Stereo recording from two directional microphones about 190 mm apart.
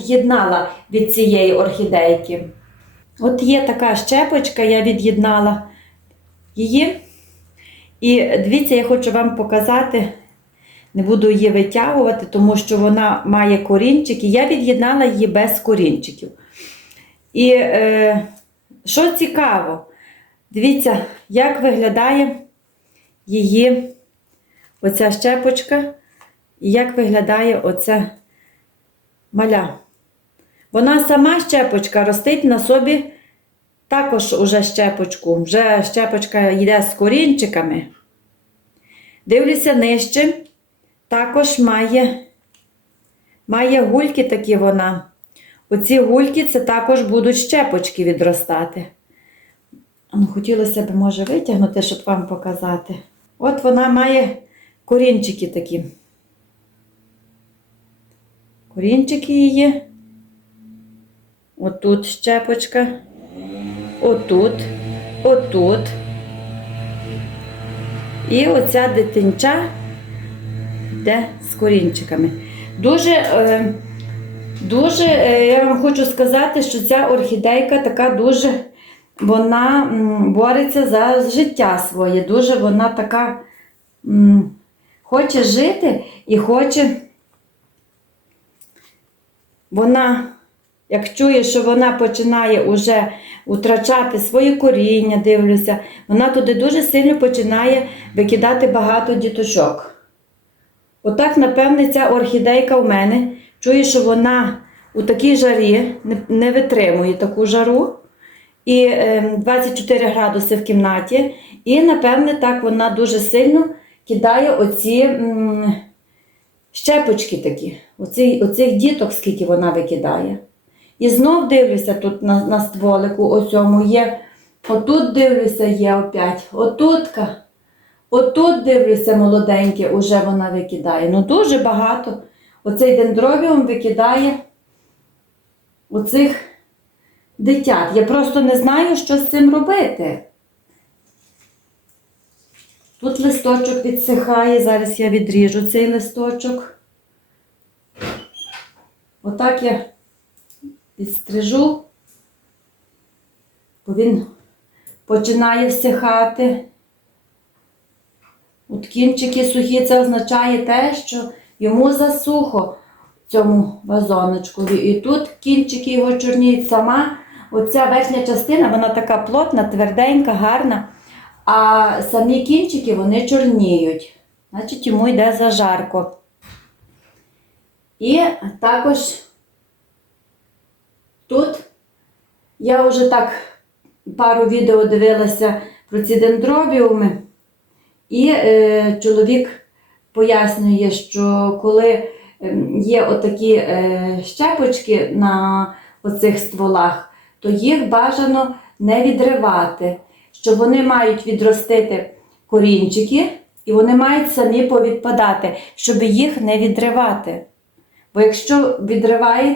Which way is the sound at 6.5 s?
35° left (ahead or behind).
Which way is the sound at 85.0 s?
30° left (ahead or behind).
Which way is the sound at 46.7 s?
40° left (ahead or behind).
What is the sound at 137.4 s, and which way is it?
A woman's voice, 30° left (ahead or behind).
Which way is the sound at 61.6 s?
45° left (ahead or behind).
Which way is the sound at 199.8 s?
30° left (ahead or behind).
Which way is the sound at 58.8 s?
35° left (ahead or behind).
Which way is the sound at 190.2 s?
25° left (ahead or behind).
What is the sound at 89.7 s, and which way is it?
A woman's voice, 40° left (ahead or behind).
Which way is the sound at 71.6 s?
40° left (ahead or behind).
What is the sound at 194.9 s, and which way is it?
A woman's voice, 25° left (ahead or behind).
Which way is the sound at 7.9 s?
40° left (ahead or behind).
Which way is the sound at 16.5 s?
35° left (ahead or behind).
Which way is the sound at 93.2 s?
35° left (ahead or behind).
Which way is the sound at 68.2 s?
40° left (ahead or behind).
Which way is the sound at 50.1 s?
35° left (ahead or behind).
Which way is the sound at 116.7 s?
35° left (ahead or behind).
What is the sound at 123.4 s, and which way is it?
A woman's voice, 30° left (ahead or behind).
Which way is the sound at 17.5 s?
40° left (ahead or behind).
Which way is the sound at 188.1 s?
30° left (ahead or behind).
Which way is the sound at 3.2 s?
35° left (ahead or behind).